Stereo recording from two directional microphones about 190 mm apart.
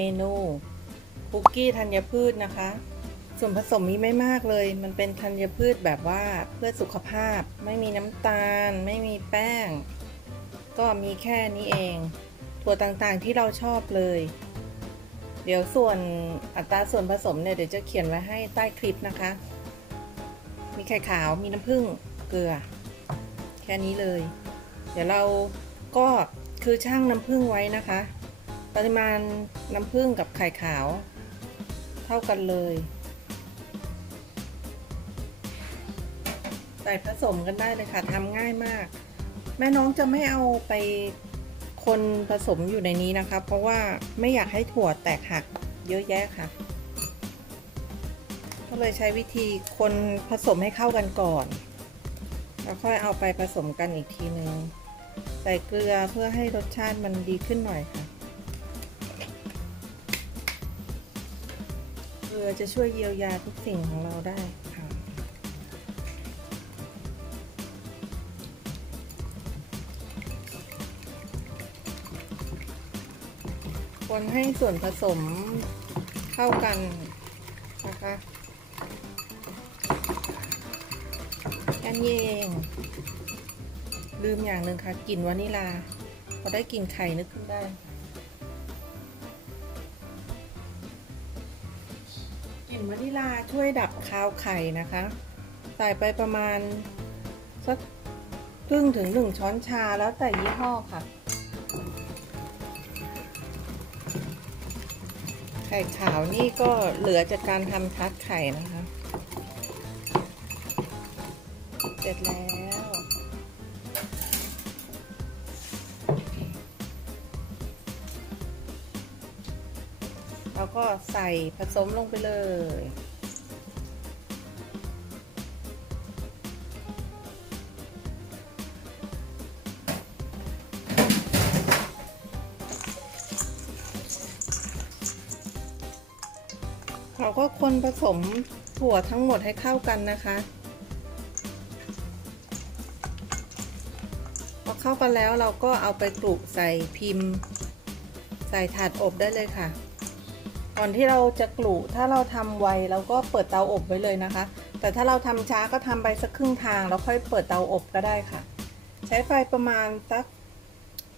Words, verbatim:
เมนูคุกกี้ธัญพืชนะคะส่วนผสมมีไม่มากเลยมันเป็นธัญพืชแบบว่าเพื่อสุขภาพไม่มีน้ำตาลไม่มีแป้งก็มีแค่นี้เองถั่วต่างๆที่เราชอบเลยเดี๋ยวส่วนอัตราส่วนผสมเนี่ยเดี๋ยวจะเขียนไว้ให้ใต้คลิปนะคะมีไข่ขาวมีน้ำผึ้งเกลือแค่นี้เลยเดี๋ยวเราก็คือชั่งน้ำผึ้งไว้นะคะปริมาณน้ำผึ้งกับไข่ขาวเท่ากันเลยใส่ผสมกันได้เลยค่ะทำง่ายมากแม่น้องจะไม่เอาไปคนผสมอยู่ในนี้นะคะเพราะว่าไม่อยากให้ถั่วแตกหักเยอะแยะค่ะก็เลยใช้วิธีคนผสมให้เข้ากันก่อนแล้วค่อยเอาไปผสมกันอีกทีนึงใส่เกลือเพื่อให้รสชาติมันดีขึ้นหน่อยค่ะเกลือจะช่วยเยียวยาทุกสิ่งของเราได้ค่ะคนให้ส่วนผสมเข้ากันนะคะแค่นี้เองลืมอย่างหนึ่งค่ะกลิ่นวานิลาพอได้กลิ่นไข่นึกขึ้นได้กลิ่นวานิลาช่วยดับคาวไข่นะคะใส่ไปประมาณสักครึ่งถึงหนึ่งช้อนชาแล้วแต่ยี่ห้อค่ะไข่ขาวนี่ก็เหลือจากการทำทัดไข่นะคะเสร็จแล้วแล้วก็ใส่ผสมลงไปเลยเราก็คนผสมถั่วทั้งหมดให้เข้ากันนะคะพอเข้ากันแล้วเราก็เอาไปกลุใส่พิมพ์ใส่ถาดอบได้เลยค่ะก่อนที่เราจะกลุถ้าเราทำไวเราก็เปิดเตาอบไว้เลยนะคะแต่ถ้าเราทำช้าก็ทำไปสักครึ่งทางแล้วค่อยเปิดเตาอบก็ได้ค่ะใช้ไฟประมาณสัก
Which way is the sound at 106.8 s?
35° right (ahead or behind).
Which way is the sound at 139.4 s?
45° right (ahead or behind).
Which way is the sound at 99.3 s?
30° right (ahead or behind).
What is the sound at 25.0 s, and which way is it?
A woman's voice, 45° right (ahead or behind).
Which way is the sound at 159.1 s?
30° right (ahead or behind).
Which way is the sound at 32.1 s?
40° right (ahead or behind).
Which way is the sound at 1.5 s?
35° right (ahead or behind).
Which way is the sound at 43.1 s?
50° right (ahead or behind).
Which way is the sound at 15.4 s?
40° right (ahead or behind).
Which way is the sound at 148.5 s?
50° right (ahead or behind).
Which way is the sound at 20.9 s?
45° right (ahead or behind).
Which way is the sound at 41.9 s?
Centre (ahead or behind).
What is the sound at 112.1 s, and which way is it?
Music, 40° right (ahead or behind).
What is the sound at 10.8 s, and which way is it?
A woman's voice, 45° right (ahead or behind).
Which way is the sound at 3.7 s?
45° right (ahead or behind).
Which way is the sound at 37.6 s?
40° right (ahead or behind).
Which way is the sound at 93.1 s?
40° right (ahead or behind).